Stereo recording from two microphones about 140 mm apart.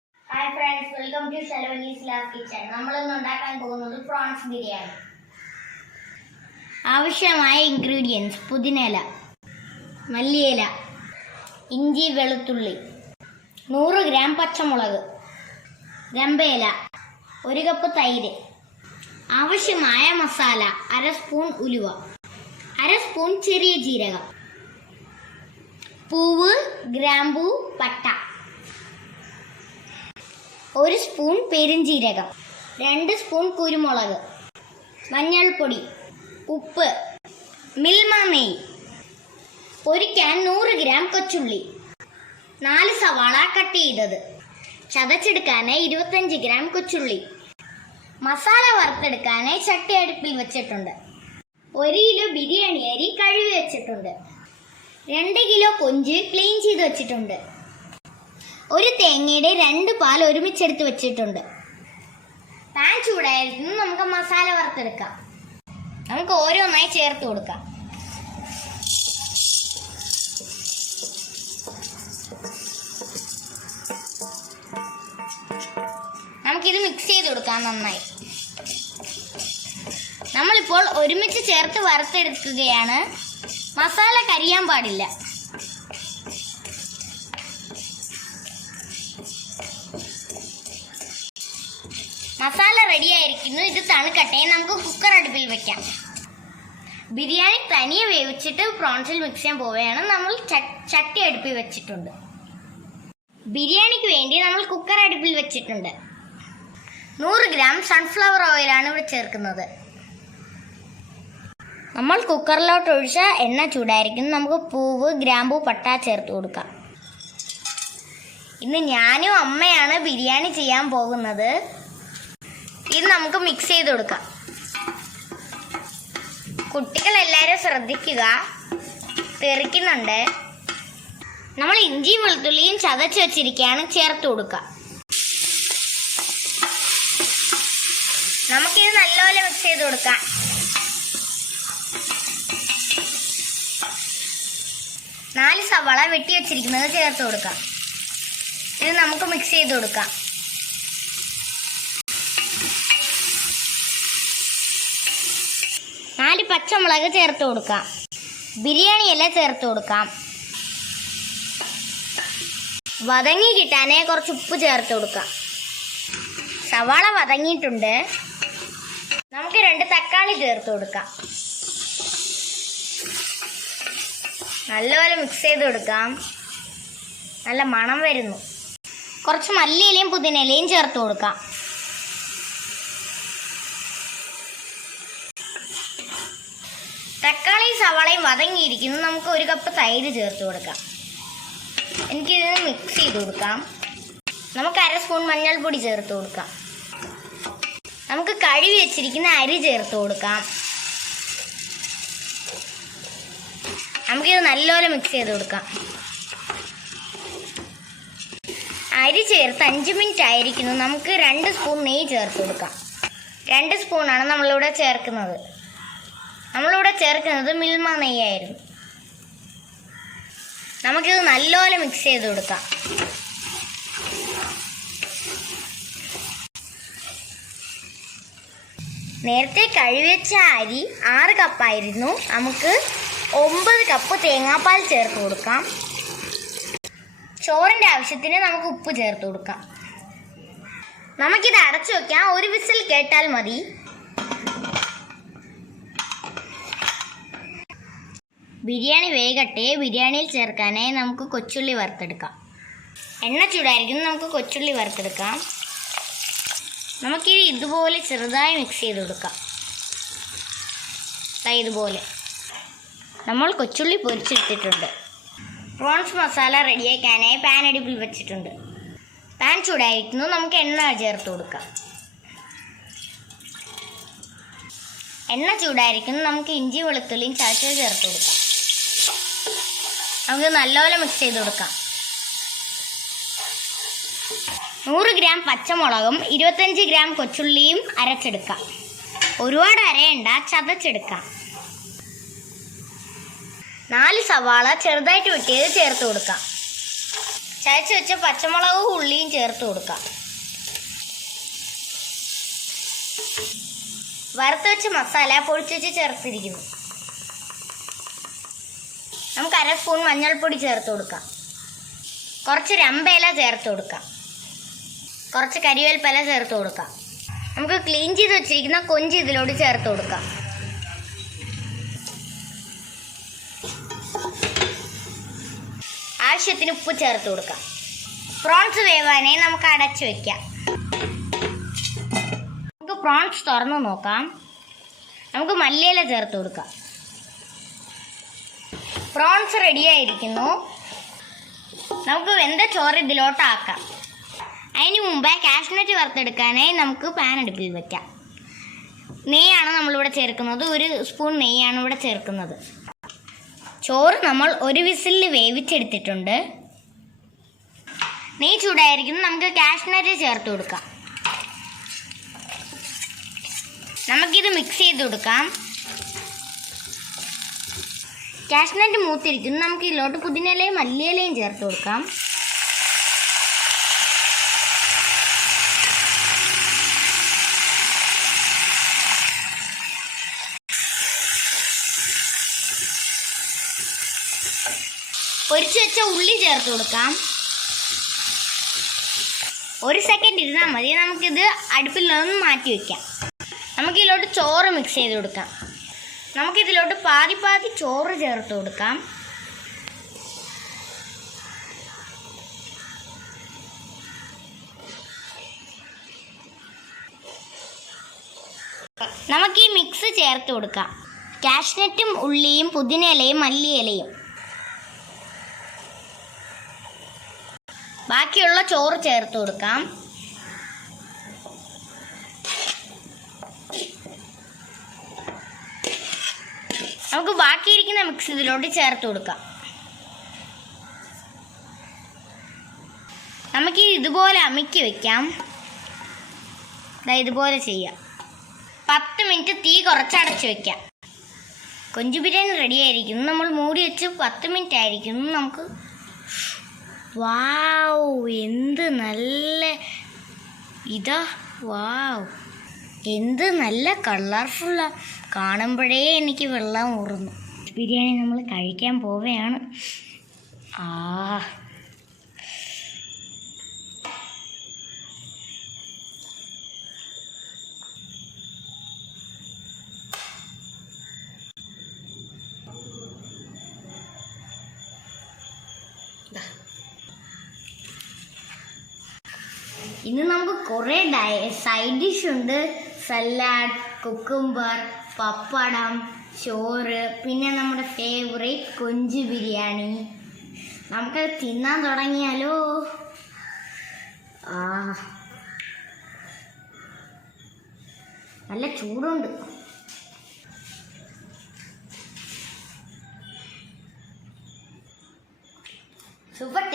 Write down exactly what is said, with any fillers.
Hi friends, welcome to Shalvani's Last Kitchen. നമ്മൾ ഇന്ന് ഉണ്ടാക്കാൻ പോകുന്നത് പ്രോൺസ് ബിരിയാണി. ആവശ്യമായ ഇൻഗ്രീഡിയൻസ്: പുതിനയില, മല്ലിയില, ഇഞ്ചി, വെളുത്തുള്ളി, നൂറ് ഗ്രാം പച്ചമുളക്, രമ്പയില, ഒരു കപ്പ് തൈര്. ആവശ്യമായ മസാല: അര സ്പൂൺ ഉലുവ, അര സ്പൂൺ ചെറിയ ജീരകം, പൂവ്, ഗ്രാമ്പൂ, പട്ട, ഒരു സ്പൂൺ പെരുംജീരകം, രണ്ട് സ്പൂൺ കുരുമുളക്, മഞ്ഞൾപ്പൊടി, ഉപ്പ്, മിൽമ നെയ്യ്. പൊരിക്കാൻ നൂറ് ഗ്രാം കൊച്ചുള്ളി, നാല് സവാള കട്ട് ചെയ്തത്, ചതച്ചെടുക്കാനായി ഇരുപത്തഞ്ച് ഗ്രാം കൊച്ചുള്ളി. മസാല വറുത്തെടുക്കാനായി ചട്ടി അടുപ്പിൽ വെച്ചിട്ടുണ്ട്. ഒരു കിലോ ബിരിയാണി അരി കഴുകി വെച്ചിട്ടുണ്ട്. രണ്ട് കിലോ കൊഞ്ച് ക്ലീൻ ചെയ്ത് വെച്ചിട്ടുണ്ട്. ഒരു തേങ്ങയുടെ രണ്ട് പാൽ ഒരുമിച്ചെടുത്ത് വെച്ചിട്ടുണ്ട്. പാൻ ചൂടായിരുന്നു. നമുക്ക് മസാല വറുത്തെടുക്കാം. നമുക്ക് ഓരോന്നായി ചേർത്ത് കൊടുക്കാം. നമുക്കിത് മിക്സ് ചെയ്ത് കൊടുക്കാം നന്നായി. നമ്മളിപ്പോൾ ഒരുമിച്ച് ചേർത്ത് വറുത്തെടുക്കുകയാണ്. മസാല കരിയാൻ പാടില്ല. മസാല റെഡി ആയിരിക്കുന്നു. ഇത് തണുക്കട്ടെ. നമുക്ക് കുക്കർ അടുപ്പിൽ വെക്കാം. ബിരിയാണി തനിയെ വേവിച്ചിട്ട് പ്രോൺസിൽ മിക്സ് ചെയ്യാൻ പോവുകയാണ്. നമ്മൾ ചട്ടി അടുപ്പിൽ വെച്ചിട്ടുണ്ട്. ബിരിയാണിക്ക് വേണ്ടി നമ്മൾ കുക്കർ അടുപ്പിൽ വെച്ചിട്ടുണ്ട്. നൂറ് ഗ്രാം സൺഫ്ലവർ ഓയിലാണ് ഇവിടെ ചേർക്കുന്നത്. നമ്മൾ കുക്കറിലോട്ട് ഒഴിച്ച എണ്ണ ചൂടായിരിക്കും. നമുക്ക് പൂവ്, ഗ്രാമ്പൂ, പട്ട ചേർത്ത് കൊടുക്കാം. ഇന്ന് ഞാനും അമ്മയാണ് ബിരിയാണി ചെയ്യാൻ പോകുന്നത്. ഇത് നമുക്ക് മിക്സ് ചെയ്ത് കൊടുക്കാം. കുട്ടികളെല്ലാവരും ശ്രദ്ധിക്കുക, തെറിക്കുന്നുണ്ട്. നമ്മൾ ഇഞ്ചിയും വെളുത്തുള്ളിയും ചതച്ച് വെച്ചിരിക്കുകയാണ്, ചേർത്ത് കൊടുക്കുക. നമുക്കിത് നല്ലപോലെ മിക്സ് ചെയ്ത് കൊടുക്കാം. നാല് സവാള വെട്ടി വെച്ചിരിക്കുന്നത് ചേർത്ത് കൊടുക്കാം. ഇത് നമുക്ക് മിക്സ് ചെയ്ത് കൊടുക്കാം. നാല് പച്ചമുളക് ചേർത്ത് കൊടുക്കാം. ബിരിയാണി ഇല ചേർത്ത് കൊടുക്കാം. വതങ്ങി കിട്ടാനേ കുറച്ച് ഉപ്പ് ചേർത്ത് കൊടുക്കാം. സവാള വതങ്ങിയിട്ടുണ്ട്. നമുക്ക് രണ്ട് തക്കാളി ചേർത്ത് കൊടുക്കാം. നല്ലപോലെ മിക്സ് ചെയ്ത് കൊടുക്കാം. നല്ല മണം വരുന്നു. കുറച്ച് മല്ലിയിലയും പുതിനയിലയും ചേർത്ത് കൊടുക്കാം. തക്കാളിയും സവാളയും വതങ്ങിയിരിക്കുന്നു. നമുക്ക് ഒരു കപ്പ് തൈര് ചേർത്ത് കൊടുക്കാം. എനിക്കിതിന് മിക്സ് ചെയ്ത് കൊടുക്കാം. നമുക്ക് അര സ്പൂൺ മഞ്ഞൾപ്പൊടി ചേർത്ത് കൊടുക്കാം. നമുക്ക് കഴുകി വെച്ചിരിക്കുന്ന അരി ചേർത്ത് കൊടുക്കാം. നമുക്കിത് നല്ലപോലെ മിക്സ് ചെയ്ത് കൊടുക്കാം. അരി ചേർത്ത് അഞ്ച് മിനിറ്റ് ആയിരിക്കുന്നു. നമുക്ക് രണ്ട് സ്പൂൺ നെയ്യ് ചേർത്ത് കൊടുക്കാം. രണ്ട് സ്പൂണാണ് നമ്മളിവിടെ ചേർക്കുന്നത്. നമ്മളിവിടെ ചേർക്കുന്നത് മിൽമ നെയ്യായിരുന്നു. നമുക്കിത് നല്ലപോലെ മിക്സ് ചെയ്ത് കൊടുക്കാം. നേരത്തെ കഴുകിവെച്ച അരി ആറ് കപ്പായിരുന്നു. നമുക്ക് ഒമ്പത് കപ്പ് തേങ്ങാപ്പാൽ ചേർത്ത് കൊടുക്കാം. ചോറിൻ്റെ ആവശ്യത്തിന് നമുക്ക് ഉപ്പ് ചേർത്ത് കൊടുക്കാം. നമുക്കിത് അടച്ചു വയ്ക്കാം. ഒരു വിസിൽ കേട്ടാൽ മതി. ബിരിയാണി വേഗട്ടെ. ബിരിയാണിയിൽ ചേർക്കാനായി നമുക്ക് കൊച്ചുള്ളി വറുത്തെടുക്കാം. എണ്ണ ചൂടായിരിക്കും. നമുക്ക് കൊച്ചുള്ളി വറുത്തെടുക്കാം. നമുക്കിത് ഇതുപോലെ ചെറുതായി മിക്സ് ചെയ്ത് കൊടുക്കാം. ഇതുപോലെ നമ്മൾ കൊച്ചുള്ളി പൊരിച്ചെടുത്തിട്ടുണ്ട്. പ്രോൺസ് മസാല റെഡിയാക്കാനായി പാൻ അടുപ്പിൽ വെച്ചിട്ടുണ്ട്. പാൻ ചൂടായിരിക്കുന്നു. നമുക്ക് എണ്ണ ചേർത്ത് കൊടുക്കാം. എണ്ണ ചൂടായിരിക്കും. നമുക്ക് ഇഞ്ചി വെളുത്തുള്ളിയും ചതച്ചത് ചേർത്ത് കൊടുക്കാം. നമുക്ക് നല്ലപോലെ മിക്സ് ചെയ്ത് കൊടുക്കാം. നൂറ് ഗ്രാം പച്ചമുളകും ഇരുപത്തഞ്ച് ഗ്രാം കൊച്ചുള്ളിയും അരച്ചെടുക്കാം. ഒരുപാട് അരയണ്ട, ചതച്ചെടുക്കാം. നാല് സവാള ചെറുതായിട്ട് വെട്ടിയത് ചേർത്ത് കൊടുക്കാം. ചതച്ച് വെച്ച പച്ചമുളകും ഉള്ളിയും ചേർത്ത് കൊടുക്കാം. വറുത്ത് വെച്ച മസാല പൊടിച്ച് വെച്ച് ചേർത്തിരിക്കുന്നു. നമുക്ക് അര സ്പൂൺ മഞ്ഞൾപ്പൊടി ചേർത്ത് കൊടുക്കാം. കുറച്ച് രമ്പയില ചേർത്ത് കൊടുക്കാം. കുറച്ച് കരിവേപ്പില ചേർത്ത് കൊടുക്കാം. നമുക്ക് ക്ലീൻ ചെയ്ത് വെച്ചിരിക്കുന്ന കൊഞ്ച് ഇതിലോട്ട് ചേർത്ത് കൊടുക്കാം. ആവശ്യത്തിന് ഉപ്പ് ചേർത്ത് കൊടുക്കാം. പ്രോൺസ് വേവാനായി നമുക്ക് അടച്ചു വയ്ക്കാം. നമുക്ക് പ്രോൺസ് തുറന്ന് നോക്കാം. നമുക്ക് മല്ലിയില ചേർത്ത് കൊടുക്കാം. പ്രോൺസ് റെഡിയായിരിക്കുന്നു. നമുക്ക് വെന്ത ചോറ് ഇതിലോട്ടാക്കാം. അതിന് മുമ്പേ കാഷ്നട്ട് വറുത്തെടുക്കാനായി നമുക്ക് പാൻ അടുപ്പിൽ വയ്ക്കാം. നെയ്യാണ് നമ്മളിവിടെ ചേർക്കുന്നത്. ഒരു സ്പൂൺ നെയ്യാണ് ഇവിടെ ചേർക്കുന്നത്. ചോറ് നമ്മൾ ഒരു വിസിലിൽ വേവിച്ചെടുത്തിട്ടുണ്ട്. നെയ്യ് ചൂടായിരിക്കുന്നു. നമുക്ക് കാഷ്നട്ട് ചേർത്ത് കൊടുക്കാം. നമുക്കിത് മിക്സ് ചെയ്ത് കൊടുക്കാം. കാഷ്നട്ട് മൂത്തിരിക്കുന്നു. നമുക്ക് ഇതിലോട്ട് പുതിനയിലയും മല്ലിയിലയും ചേർത്ത് കൊടുക്കാം. പൊരിച്ചു വെച്ച ഉള്ളി ചേർത്ത് കൊടുക്കാം. ഒരു സെക്കൻഡ് ഇരുന്നാൽ മതി. നമുക്കിത് അടുപ്പിൽ നിന്ന് മാറ്റി വയ്ക്കാം. നമുക്കിതിലോട്ട് ചോറ് മിക്സ് ചെയ്ത് കൊടുക്കാം. നമുക്കിതിലോട്ട് പാതി പാതി ചോറ് ചേർത്ത് കൊടുക്കാം. നമുക്ക് ഈ മിക്സ് ചേർത്ത് കൊടുക്കാം. കാഷ്നട്ടും ഉള്ളിയും പുതിനയിലയും മല്ലിയിലയും ബാക്കിയുള്ള ചോറ് ചേർത്ത് കൊടുക്കാം. നമുക്ക് ബാക്കിയിരിക്കുന്ന മിക്സ് ഇതിലോട്ട് ചേർത്ത് കൊടുക്കാം. നമുക്ക് ഇതുപോലെ അമിക്കി വയ്ക്കാം. ഇതുപോലെ ചെയ്യാം. പത്ത് മിനിറ്റ് തീ കുറച്ചടച്ച് വയ്ക്കാം. കൊഞ്ച് ബിരിയാണി റെഡി ആയിരിക്കുന്നു. നമ്മൾ മൂടി വെച്ച് പത്ത് മിനിറ്റ് ആയിരിക്കുന്നു. നമുക്ക് വാവ്, എന്ത് നല്ല ഇതാ, വാവ്, എന്ത് നല്ല കളർഫുള്ളാണ്. കാണുമ്പോഴേ എനിക്ക് വെള്ളം ഊറുന്നു. ബിരിയാണി നമ്മൾ കഴിക്കാൻ പോവുകയാണ്. ആ ഇന്ന് നമുക്ക് കുറേ ഡയ സൈഡ് ഡിഷ് ഉണ്ട്. സലാഡ്, കുക്കുംബർ, പപ്പടം, ചോറ്, പിന്നെ നമ്മുടെ ഫേവറേറ്റ് കൊഞ്ച് ബിരിയാണി. നമുക്ക് തിന്നാൻ തുടങ്ങിയാലോ? ആ നല്ല ചൂടുണ്ട്. സൂപ്പർ.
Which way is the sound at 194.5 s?
Centre (ahead or behind).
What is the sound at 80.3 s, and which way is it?
A woman's voice, 35° right (ahead or behind).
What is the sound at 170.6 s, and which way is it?
Speech, 20° left (ahead or behind).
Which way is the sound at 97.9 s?
30° right (ahead or behind).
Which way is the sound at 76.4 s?
65° right (ahead or behind).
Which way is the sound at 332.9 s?
Centre (ahead or behind).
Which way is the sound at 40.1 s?
55° left (ahead or behind).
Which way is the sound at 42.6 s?
55° left (ahead or behind).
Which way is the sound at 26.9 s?
30° left (ahead or behind).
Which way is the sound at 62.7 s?
70° left (ahead or behind).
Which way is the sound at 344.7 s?
5° left (ahead or behind).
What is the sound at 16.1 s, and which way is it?
A woman's voice, 30° left (ahead or behind).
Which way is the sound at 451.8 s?
Centre (ahead or behind).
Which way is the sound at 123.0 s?
Centre (ahead or behind).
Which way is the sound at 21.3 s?
30° left (ahead or behind).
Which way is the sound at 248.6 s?
5° left (ahead or behind).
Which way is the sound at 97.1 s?
45° right (ahead or behind).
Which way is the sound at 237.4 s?
Centre (ahead or behind).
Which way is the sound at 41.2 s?
35° left (ahead or behind).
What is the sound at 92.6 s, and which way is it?
A woman's voice, 90° right.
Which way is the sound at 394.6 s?
10° right (ahead or behind).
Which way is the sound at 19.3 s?
55° left (ahead or behind).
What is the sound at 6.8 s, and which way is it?
Speech, 35° left (ahead or behind).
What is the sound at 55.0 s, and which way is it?
A woman's voice, 60° left (ahead or behind).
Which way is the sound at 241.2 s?
Centre (ahead or behind).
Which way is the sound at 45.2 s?
45° left (ahead or behind).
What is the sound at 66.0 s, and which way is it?
A woman's voice, 50° right (ahead or behind).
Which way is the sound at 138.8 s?
15° left (ahead or behind).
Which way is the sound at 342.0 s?
25° left (ahead or behind).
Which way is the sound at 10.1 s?
55° left (ahead or behind).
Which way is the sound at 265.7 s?
25° left (ahead or behind).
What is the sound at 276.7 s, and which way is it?
Speech, 10° left (ahead or behind).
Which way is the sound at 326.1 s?
5° left (ahead or behind).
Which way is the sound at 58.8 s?
50° left (ahead or behind).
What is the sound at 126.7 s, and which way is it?
A woman's voice, centre (ahead or behind).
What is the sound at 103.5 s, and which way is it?
A woman's voice, 55° right (ahead or behind).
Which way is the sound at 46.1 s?
40° left (ahead or behind).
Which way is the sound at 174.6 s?
20° left (ahead or behind).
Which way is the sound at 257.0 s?
Centre (ahead or behind).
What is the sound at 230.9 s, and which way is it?
A woman's voice, centre (ahead or behind).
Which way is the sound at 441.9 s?
Centre (ahead or behind).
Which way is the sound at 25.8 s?
25° left (ahead or behind).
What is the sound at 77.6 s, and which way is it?
A woman's voice, 60° right (ahead or behind).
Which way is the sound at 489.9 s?
Centre (ahead or behind).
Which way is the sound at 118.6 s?
5° left (ahead or behind).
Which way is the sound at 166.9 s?
Centre (ahead or behind).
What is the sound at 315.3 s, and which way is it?
A woman's voice, centre (ahead or behind).